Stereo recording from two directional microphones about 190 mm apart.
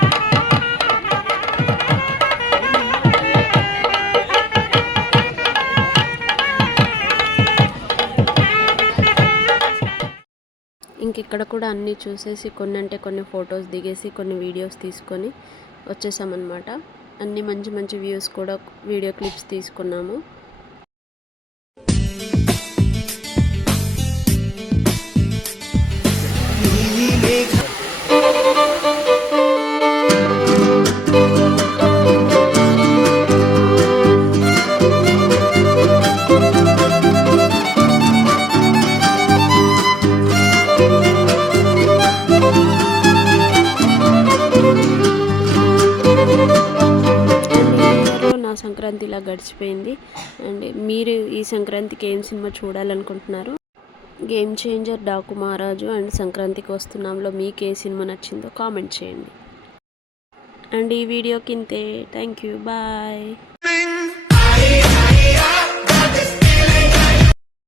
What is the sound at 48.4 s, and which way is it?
A woman's voice, 30° left (ahead or behind).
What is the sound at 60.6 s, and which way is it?
A woman's voice, 25° left (ahead or behind).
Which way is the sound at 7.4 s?
15° left (ahead or behind).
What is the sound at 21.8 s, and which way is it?
Music, centre (ahead or behind).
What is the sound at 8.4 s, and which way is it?
Music, 40° left (ahead or behind).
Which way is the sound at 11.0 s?
25° left (ahead or behind).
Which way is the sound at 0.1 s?
15° left (ahead or behind).